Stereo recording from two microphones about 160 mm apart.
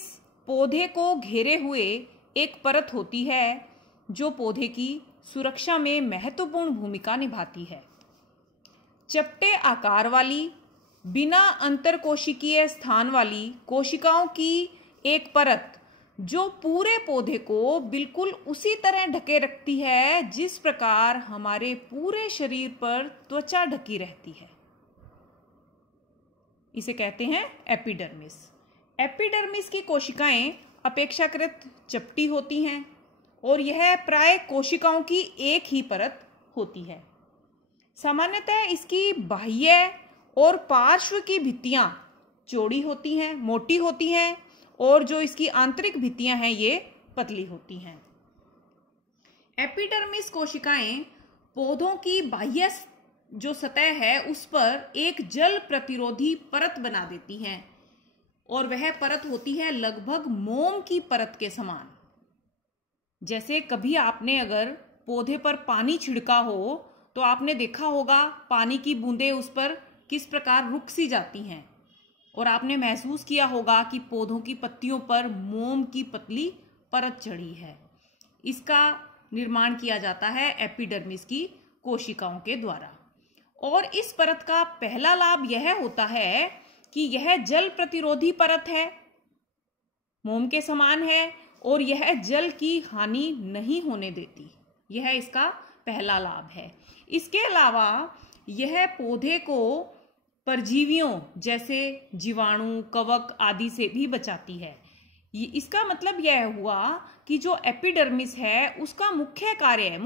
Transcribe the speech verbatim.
पौधे को घेरे हुए एक परत होती है जो पौधे की सुरक्षा में महत्वपूर्ण भूमिका निभाती है। चपटे आकार वाली, बिना अंतरकोशिकीय स्थान वाली कोशिकाओं की एक परत जो पूरे पौधे को बिल्कुल उसी तरह ढके रखती है जिस प्रकार हमारे पूरे शरीर पर त्वचा ढकी रहती है। इसे कहते हैं एपिडर्मिस। एपिडर्मिस की कोशिकाएं अपेक्षाकृत चपटी होती हैं और यह प्राय कोशिकाओं की एक ही परत होती है। सामान्यतः इसकी बाह्य और पार्श्व की भित्तियां चौड़ी होती हैं, मोटी होती हैं, और जो इसकी आंतरिक भित्तियां हैं ये पतली होती हैं। एपिडर्मिस कोशिकाएं पौधों की बाह्य जो सतह है उस पर एक जल प्रतिरोधी परत बना देती हैं और वह परत होती है लगभग मोम की परत के समान। जैसे कभी आपने अगर पौधे पर पानी छिड़का हो तो आपने देखा होगा पानी की बूंदें उस पर किस प्रकार रुक सी जाती हैं, और आपने महसूस किया होगा कि पौधों की पत्तियों पर मोम की पतली परत चढ़ी है। इसका निर्माण किया जाता है एपिडर्मिस की कोशिकाओं के द्वारा। और इस परत का पहला लाभ यह होता है कि यह जल प्रतिरोधी परत है, मोम के समान है, और यह जल की हानि नहीं होने देती। यह इसका पहला लाभ है। इसके अलावा यह पौधे को परजीवियों जैसे जीवाणु, कवक आदि से भी बचाती है। इसका मतलब यह हुआ कि जो एपिडर्मिस है उसका मुख्य कार्य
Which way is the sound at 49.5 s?
60° left (ahead or behind).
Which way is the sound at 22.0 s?
35° left (ahead or behind).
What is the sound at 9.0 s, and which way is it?
A woman's voice, 35° left (ahead or behind).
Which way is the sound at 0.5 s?
35° left (ahead or behind).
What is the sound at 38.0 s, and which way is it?
A woman's voice, 40° left (ahead or behind).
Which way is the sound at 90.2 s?
40° left (ahead or behind).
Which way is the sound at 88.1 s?
40° left (ahead or behind).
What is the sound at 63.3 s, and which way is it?
A woman's voice, 45° left (ahead or behind).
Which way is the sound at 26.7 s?
35° left (ahead or behind).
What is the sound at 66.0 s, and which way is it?
A woman's voice, 40° left (ahead or behind).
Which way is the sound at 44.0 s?
35° left (ahead or behind).